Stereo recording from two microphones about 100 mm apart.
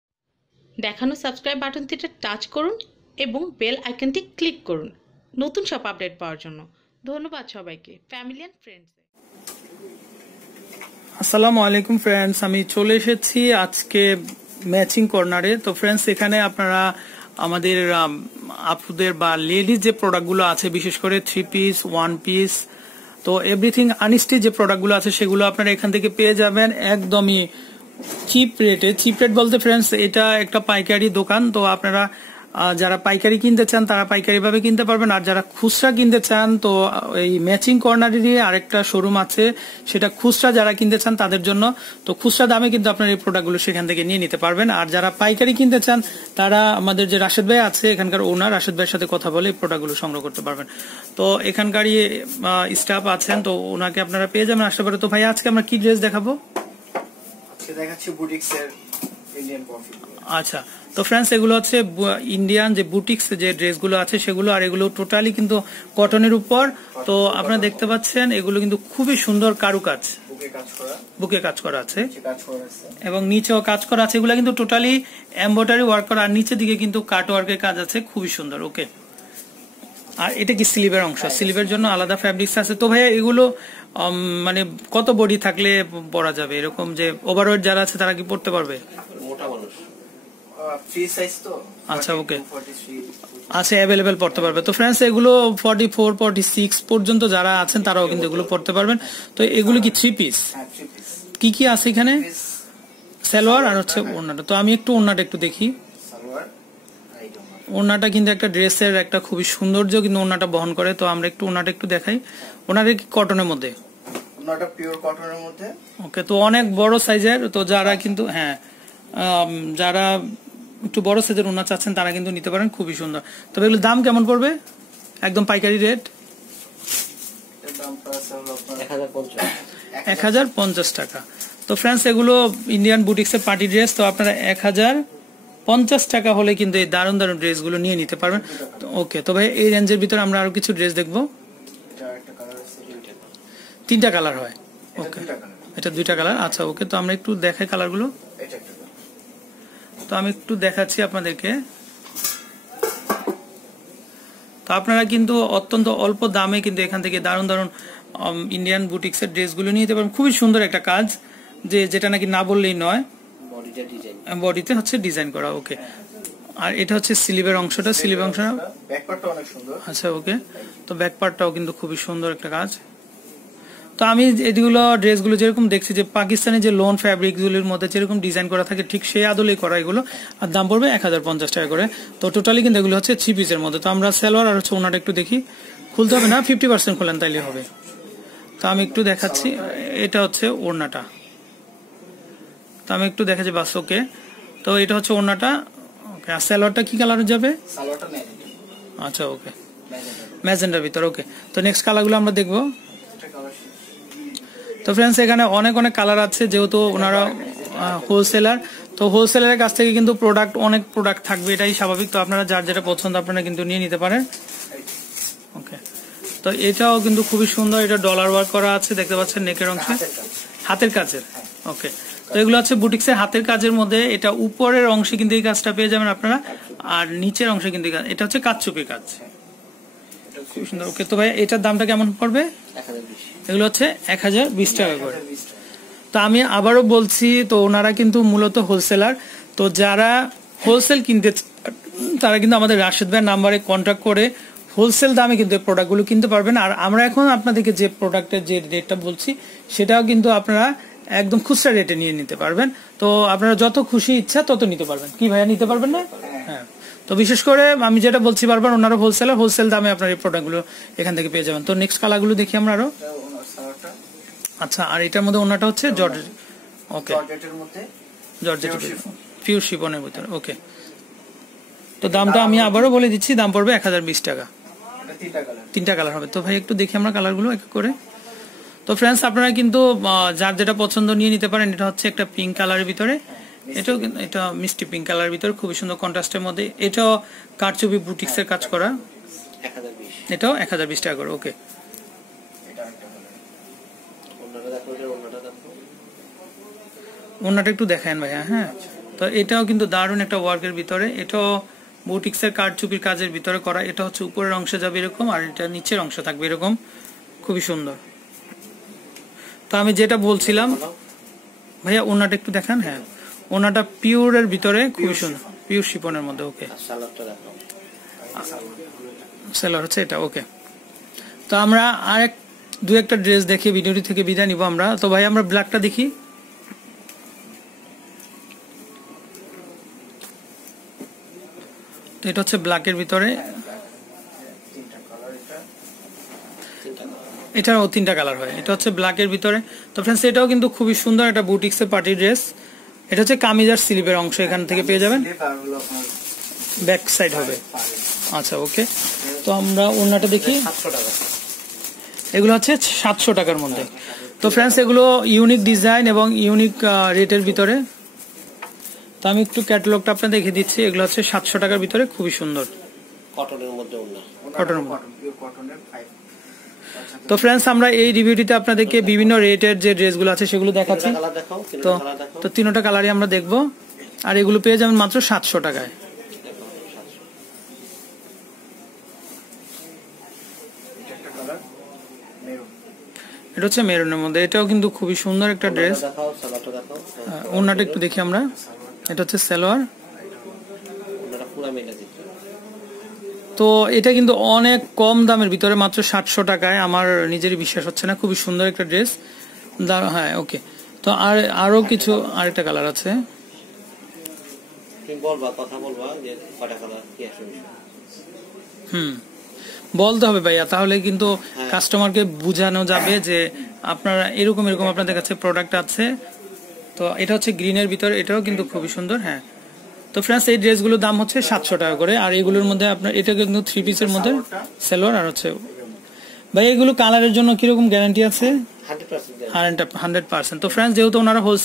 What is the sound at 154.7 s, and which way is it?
Speech, 5° right (ahead or behind).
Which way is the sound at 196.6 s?
40° right (ahead or behind).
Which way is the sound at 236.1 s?
10° right (ahead or behind).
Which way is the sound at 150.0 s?
20° right (ahead or behind).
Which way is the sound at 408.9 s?
45° right (ahead or behind).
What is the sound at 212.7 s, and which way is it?
Speech, centre (ahead or behind).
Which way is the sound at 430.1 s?
30° right (ahead or behind).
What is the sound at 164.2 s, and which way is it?
Speech, 5° right (ahead or behind).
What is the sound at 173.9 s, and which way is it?
Speech, 15° right (ahead or behind).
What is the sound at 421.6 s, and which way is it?
Speech, 45° right (ahead or behind).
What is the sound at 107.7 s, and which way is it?
Speech, 45° right (ahead or behind).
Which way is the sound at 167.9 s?
30° right (ahead or behind).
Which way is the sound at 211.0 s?
15° right (ahead or behind).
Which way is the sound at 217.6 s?
5° right (ahead or behind).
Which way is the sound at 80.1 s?
20° right (ahead or behind).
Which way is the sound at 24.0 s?
25° right (ahead or behind).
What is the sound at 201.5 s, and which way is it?
Speech, 40° right (ahead or behind).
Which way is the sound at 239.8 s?
15° right (ahead or behind).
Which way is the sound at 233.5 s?
10° right (ahead or behind).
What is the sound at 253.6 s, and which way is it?
A man's voice, 40° right (ahead or behind).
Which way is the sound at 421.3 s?
35° right (ahead or behind).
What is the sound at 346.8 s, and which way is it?
Speech, 25° right (ahead or behind).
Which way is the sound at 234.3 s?
15° left (ahead or behind).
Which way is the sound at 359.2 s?
60° right (ahead or behind).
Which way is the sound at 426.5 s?
70° right (ahead or behind).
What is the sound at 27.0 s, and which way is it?
Speech, 50° right (ahead or behind).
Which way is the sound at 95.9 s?
45° right (ahead or behind).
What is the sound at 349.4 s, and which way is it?
Sizzle, 55° right (ahead or behind).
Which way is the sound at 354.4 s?
35° right (ahead or behind).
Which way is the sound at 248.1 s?
45° right (ahead or behind).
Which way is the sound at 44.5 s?
25° right (ahead or behind).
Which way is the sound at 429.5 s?
60° right (ahead or behind).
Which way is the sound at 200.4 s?
25° right (ahead or behind).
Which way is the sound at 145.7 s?
40° right (ahead or behind).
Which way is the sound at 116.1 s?
15° right (ahead or behind).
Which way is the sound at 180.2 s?
55° right (ahead or behind).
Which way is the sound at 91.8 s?
25° right (ahead or behind).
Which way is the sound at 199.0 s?
50° right (ahead or behind).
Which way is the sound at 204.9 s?
30° right (ahead or behind).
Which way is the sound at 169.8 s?
30° right (ahead or behind).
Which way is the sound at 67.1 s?
15° right (ahead or behind).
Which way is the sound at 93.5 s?
30° right (ahead or behind).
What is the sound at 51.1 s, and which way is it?
Speech, 10° right (ahead or behind).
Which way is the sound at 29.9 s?
20° right (ahead or behind).